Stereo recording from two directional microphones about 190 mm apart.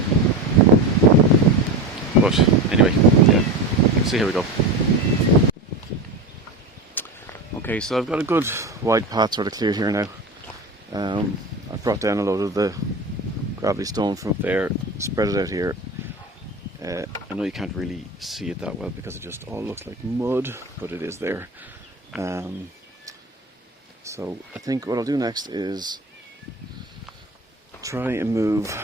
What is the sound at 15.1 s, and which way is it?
Speech, 20° right (ahead or behind).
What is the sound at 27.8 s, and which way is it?
Speech, 15° right (ahead or behind).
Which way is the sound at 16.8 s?
15° right (ahead or behind).